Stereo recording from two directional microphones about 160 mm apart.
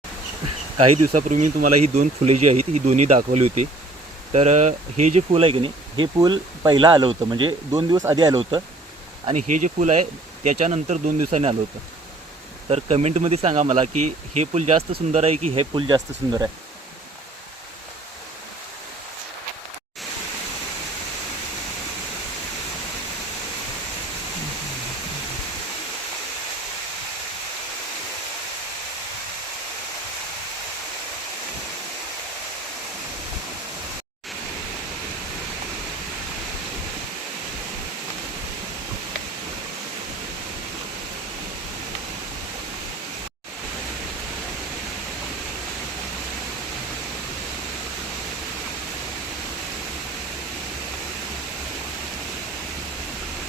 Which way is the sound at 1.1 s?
50° right (ahead or behind).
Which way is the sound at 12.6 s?
40° right (ahead or behind).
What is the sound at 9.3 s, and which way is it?
Speech, 50° right (ahead or behind).